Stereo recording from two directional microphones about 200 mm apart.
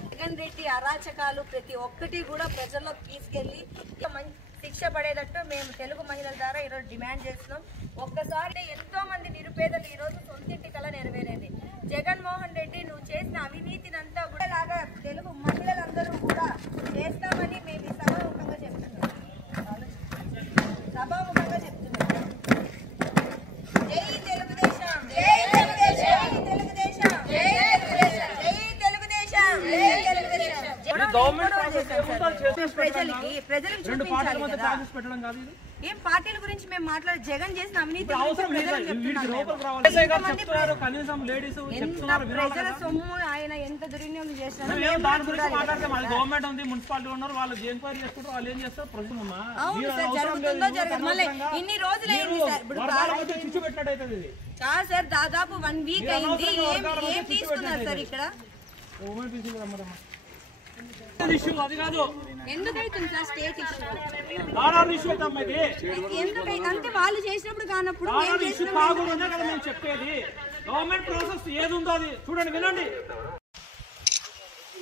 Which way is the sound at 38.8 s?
5° right (ahead or behind).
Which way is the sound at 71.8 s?
10° left (ahead or behind).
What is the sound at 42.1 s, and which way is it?
Speech, 5° right (ahead or behind).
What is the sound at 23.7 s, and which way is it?
Chop, centre (ahead or behind).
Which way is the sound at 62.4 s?
Centre (ahead or behind).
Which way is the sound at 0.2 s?
10° right (ahead or behind).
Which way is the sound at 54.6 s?
5° right (ahead or behind).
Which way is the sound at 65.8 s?
20° right (ahead or behind).